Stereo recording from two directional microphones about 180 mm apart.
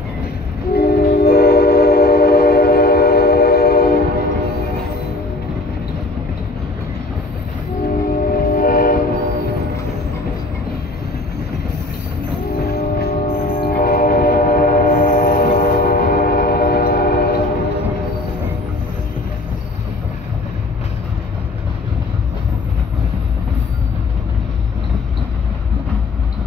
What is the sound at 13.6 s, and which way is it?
Train, 60° left (ahead or behind).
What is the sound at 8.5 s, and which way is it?
Train, 55° left (ahead or behind).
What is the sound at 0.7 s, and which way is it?
Train, 60° left (ahead or behind).